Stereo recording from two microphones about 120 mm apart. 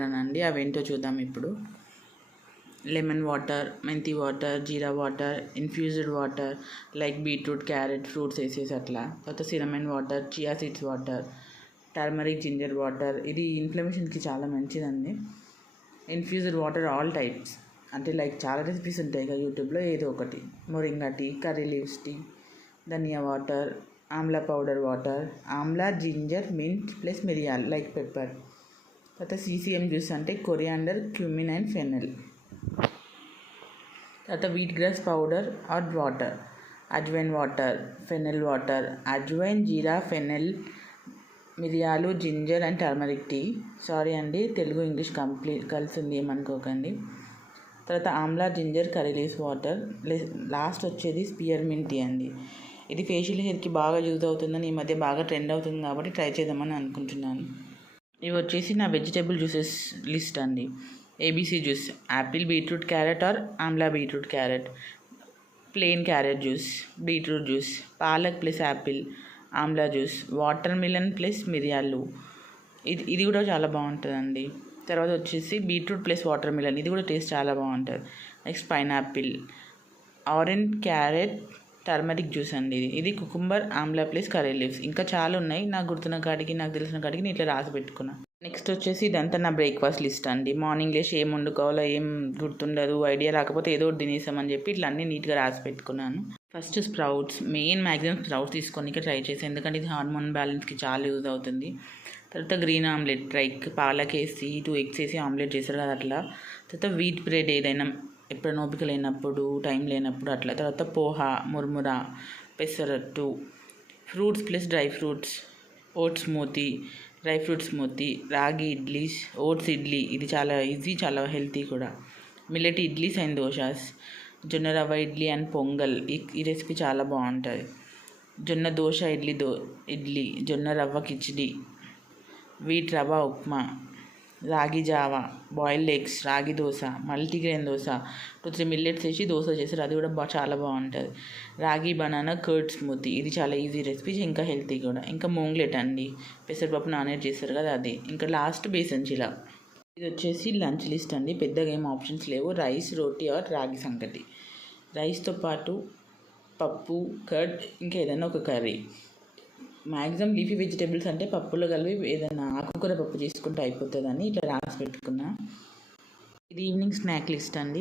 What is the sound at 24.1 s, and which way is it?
Speech, 20° left (ahead or behind).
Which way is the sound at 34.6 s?
15° left (ahead or behind).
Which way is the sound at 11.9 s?
20° left (ahead or behind).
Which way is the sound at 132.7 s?
10° left (ahead or behind).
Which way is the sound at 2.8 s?
10° left (ahead or behind).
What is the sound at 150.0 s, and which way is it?
Speech, 20° left (ahead or behind).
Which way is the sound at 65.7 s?
20° left (ahead or behind).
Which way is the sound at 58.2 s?
20° left (ahead or behind).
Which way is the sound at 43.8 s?
15° left (ahead or behind).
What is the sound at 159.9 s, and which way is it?
Speech, 20° left (ahead or behind).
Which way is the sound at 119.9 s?
5° left (ahead or behind).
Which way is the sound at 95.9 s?
10° left (ahead or behind).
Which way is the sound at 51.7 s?
5° left (ahead or behind).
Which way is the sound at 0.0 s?
15° left (ahead or behind).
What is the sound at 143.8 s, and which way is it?
Speech, 5° left (ahead or behind).